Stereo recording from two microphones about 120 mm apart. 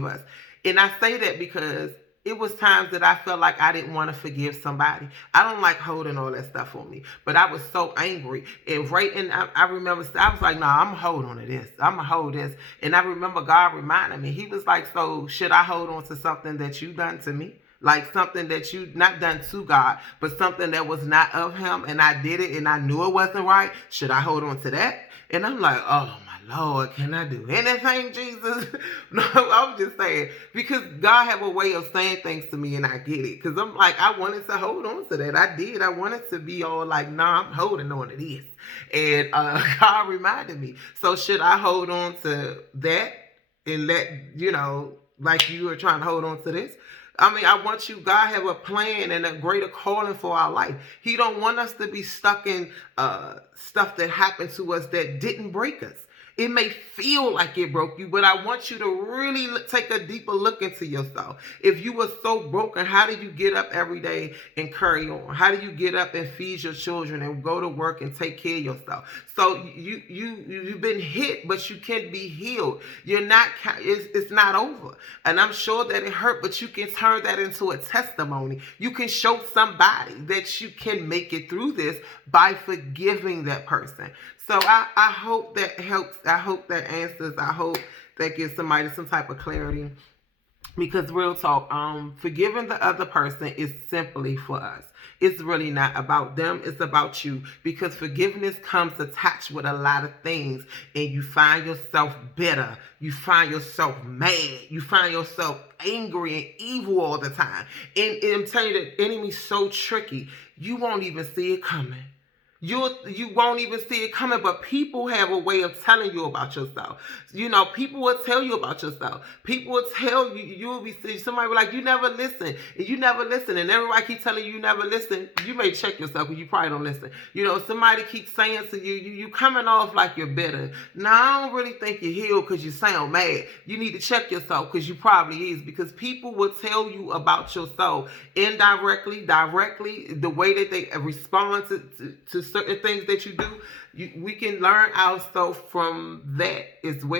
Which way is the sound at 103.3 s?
25° right (ahead or behind).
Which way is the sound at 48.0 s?
25° right (ahead or behind).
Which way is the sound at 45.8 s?
20° right (ahead or behind).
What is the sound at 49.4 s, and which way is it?
Speech, 5° right (ahead or behind).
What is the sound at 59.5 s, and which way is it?
Speech, 20° right (ahead or behind).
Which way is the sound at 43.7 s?
25° right (ahead or behind).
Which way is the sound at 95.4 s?
25° right (ahead or behind).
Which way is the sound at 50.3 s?
20° right (ahead or behind).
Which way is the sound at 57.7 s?
5° right (ahead or behind).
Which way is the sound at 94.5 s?
15° left (ahead or behind).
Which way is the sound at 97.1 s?
85° right.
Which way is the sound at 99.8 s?
20° right (ahead or behind).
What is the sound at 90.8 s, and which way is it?
A man's voice, 20° right (ahead or behind).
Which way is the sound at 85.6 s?
20° right (ahead or behind).